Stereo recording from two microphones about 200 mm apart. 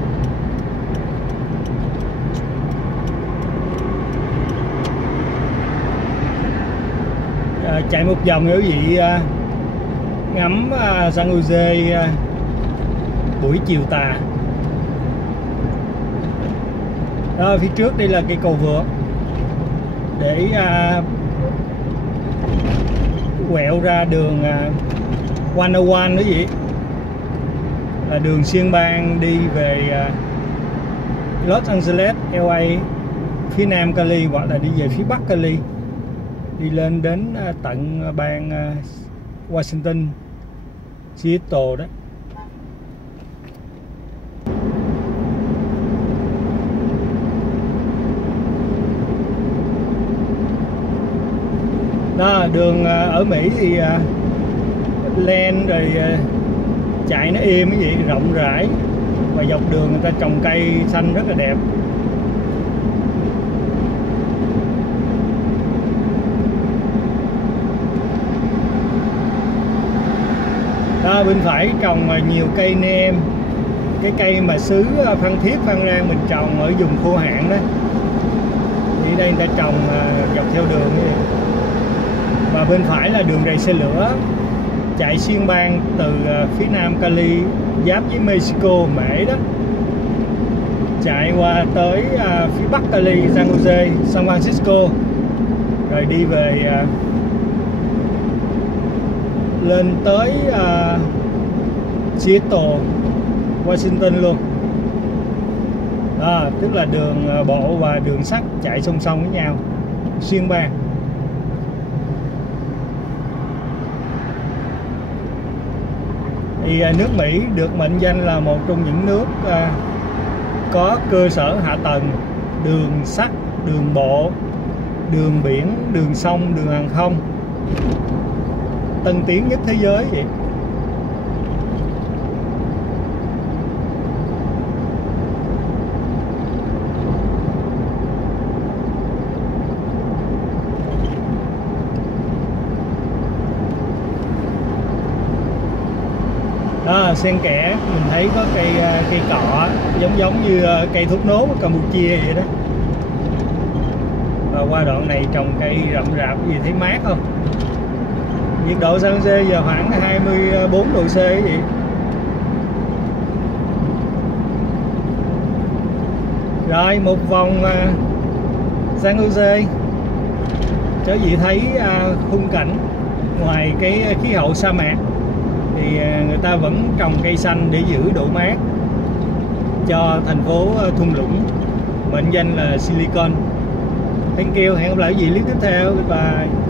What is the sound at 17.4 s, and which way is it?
Speech, 20° left (ahead or behind).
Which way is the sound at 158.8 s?
15° left (ahead or behind).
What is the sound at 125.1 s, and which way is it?
Speech, 15° left (ahead or behind).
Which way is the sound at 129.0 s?
15° left (ahead or behind).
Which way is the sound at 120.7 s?
15° left (ahead or behind).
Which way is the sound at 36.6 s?
15° left (ahead or behind).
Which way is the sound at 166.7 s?
15° left (ahead or behind).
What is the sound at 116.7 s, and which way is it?
Speech, 15° left (ahead or behind).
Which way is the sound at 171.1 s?
15° left (ahead or behind).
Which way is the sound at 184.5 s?
20° left (ahead or behind).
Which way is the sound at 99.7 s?
20° left (ahead or behind).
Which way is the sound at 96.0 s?
15° left (ahead or behind).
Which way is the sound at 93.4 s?
10° left (ahead or behind).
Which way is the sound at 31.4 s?
15° left (ahead or behind).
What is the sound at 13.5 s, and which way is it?
Speech, 20° left (ahead or behind).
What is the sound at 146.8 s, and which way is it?
Speech, 15° left (ahead or behind).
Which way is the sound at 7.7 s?
20° left (ahead or behind).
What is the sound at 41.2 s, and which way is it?
Speech, 15° left (ahead or behind).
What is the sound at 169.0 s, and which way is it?
Speech, 20° left (ahead or behind).